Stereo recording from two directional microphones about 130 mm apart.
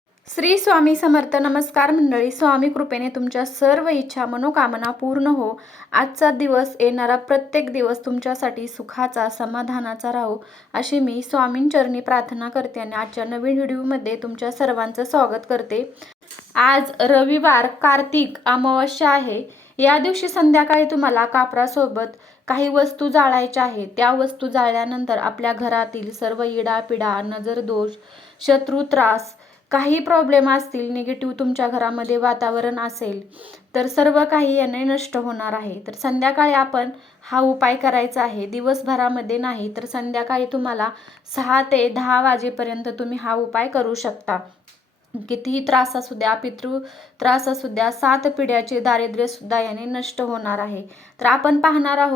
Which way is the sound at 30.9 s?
10° left (ahead or behind).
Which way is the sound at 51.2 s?
5° left (ahead or behind).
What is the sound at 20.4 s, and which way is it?
A woman's voice, 15° left (ahead or behind).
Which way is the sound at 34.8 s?
10° left (ahead or behind).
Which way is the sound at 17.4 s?
20° left (ahead or behind).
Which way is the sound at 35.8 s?
Centre (ahead or behind).